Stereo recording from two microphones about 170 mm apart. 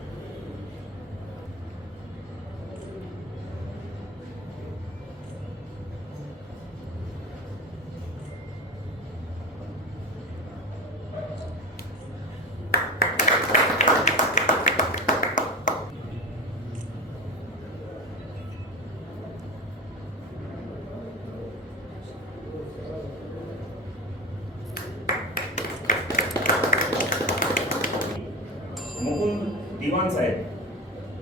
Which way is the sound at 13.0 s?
50° left (ahead or behind).